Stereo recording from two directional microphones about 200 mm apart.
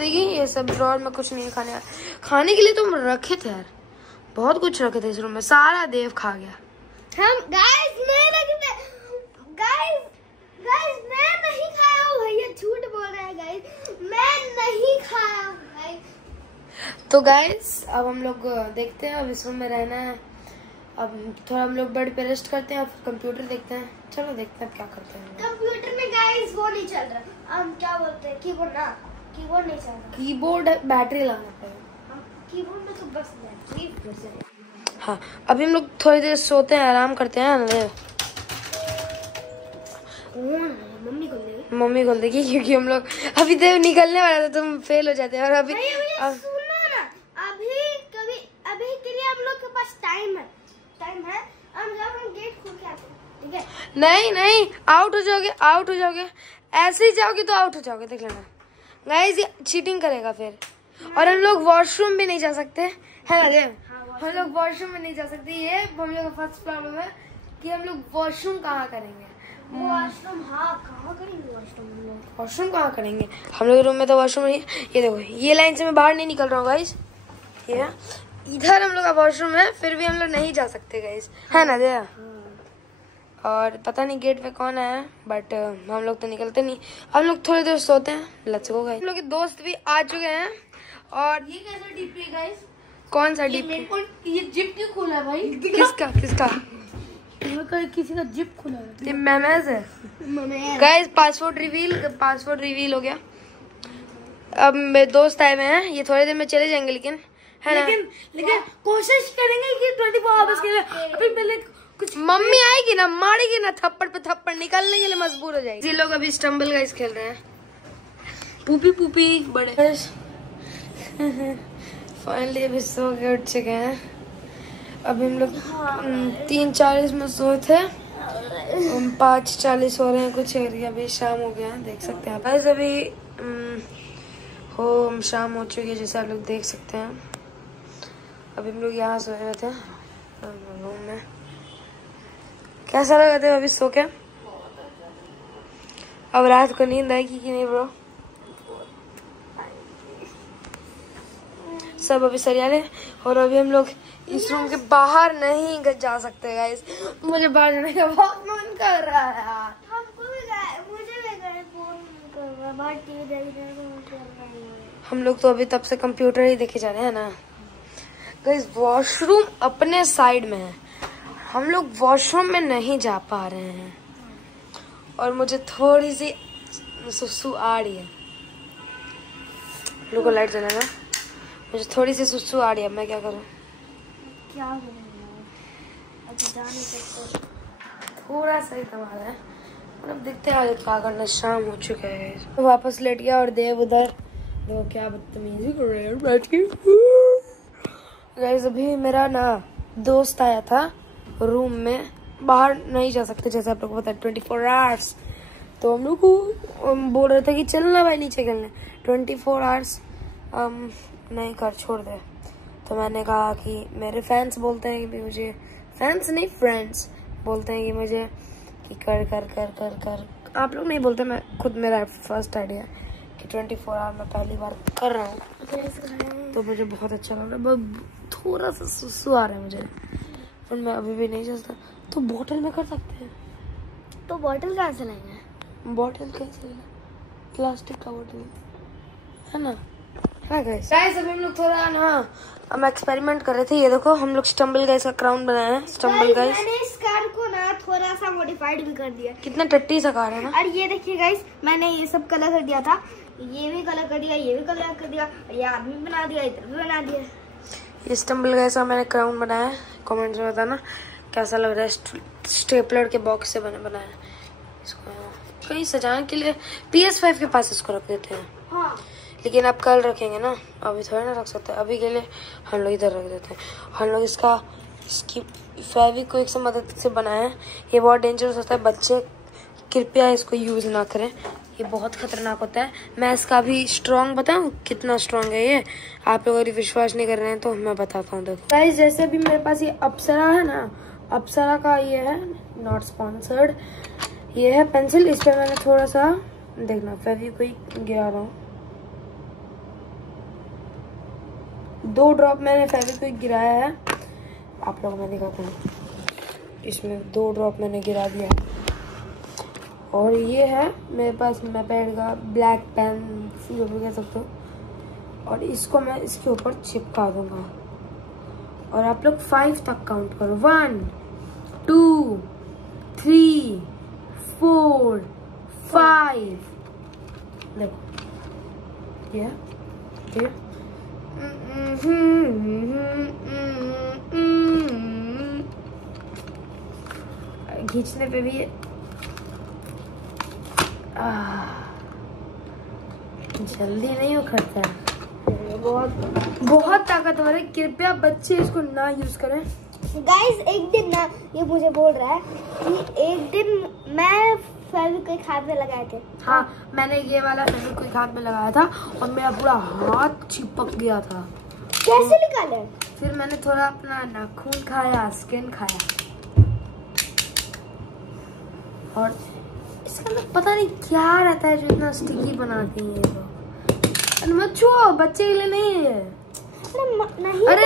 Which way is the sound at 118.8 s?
20° left (ahead or behind).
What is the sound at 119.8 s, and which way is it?
Speech, centre (ahead or behind).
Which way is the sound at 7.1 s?
20° right (ahead or behind).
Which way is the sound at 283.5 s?
5° right (ahead or behind).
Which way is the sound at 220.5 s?
10° left (ahead or behind).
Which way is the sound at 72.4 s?
15° right (ahead or behind).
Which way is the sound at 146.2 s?
5° right (ahead or behind).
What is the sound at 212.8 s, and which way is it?
Speech, 15° left (ahead or behind).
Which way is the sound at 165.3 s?
5° right (ahead or behind).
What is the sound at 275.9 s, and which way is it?
A woman's voice, 25° right (ahead or behind).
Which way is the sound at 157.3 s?
30° right (ahead or behind).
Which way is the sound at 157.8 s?
15° right (ahead or behind).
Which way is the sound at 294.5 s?
10° left (ahead or behind).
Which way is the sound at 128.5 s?
15° left (ahead or behind).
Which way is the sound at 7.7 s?
35° right (ahead or behind).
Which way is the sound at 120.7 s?
Centre (ahead or behind).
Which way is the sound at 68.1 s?
15° right (ahead or behind).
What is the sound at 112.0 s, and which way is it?
A woman's voice, centre (ahead or behind).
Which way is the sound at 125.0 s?
5° left (ahead or behind).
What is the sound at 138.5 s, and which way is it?
Speech, 10° right (ahead or behind).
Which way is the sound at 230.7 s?
20° left (ahead or behind).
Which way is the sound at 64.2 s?
10° right (ahead or behind).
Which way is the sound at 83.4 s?
5° right (ahead or behind).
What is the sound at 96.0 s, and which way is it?
A woman's voice, 5° right (ahead or behind).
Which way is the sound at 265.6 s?
Centre (ahead or behind).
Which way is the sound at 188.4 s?
15° right (ahead or behind).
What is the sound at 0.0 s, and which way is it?
A woman's voice, 5° right (ahead or behind).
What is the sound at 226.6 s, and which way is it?
Speech, 65° right (ahead or behind).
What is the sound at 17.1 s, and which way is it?
A woman's voice, 25° right (ahead or behind).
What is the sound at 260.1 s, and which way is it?
A woman's voice, 15° right (ahead or behind).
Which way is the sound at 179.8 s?
10° right (ahead or behind).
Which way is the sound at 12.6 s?
Centre (ahead or behind).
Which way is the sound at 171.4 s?
10° right (ahead or behind).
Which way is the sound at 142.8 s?
15° right (ahead or behind).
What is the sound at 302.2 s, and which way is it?
A woman's voice, 15° left (ahead or behind).